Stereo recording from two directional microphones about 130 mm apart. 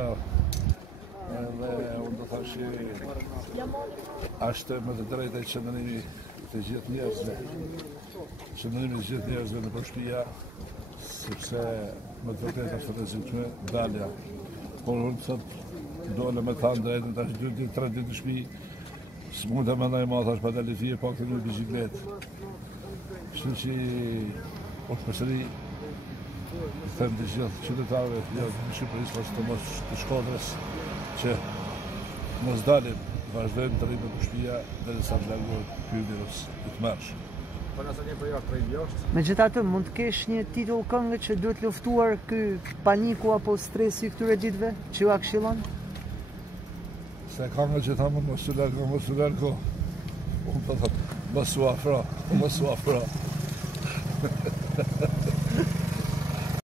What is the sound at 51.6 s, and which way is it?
A man's voice, 20° right (ahead or behind).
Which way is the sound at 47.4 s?
25° right (ahead or behind).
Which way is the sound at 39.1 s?
15° right (ahead or behind).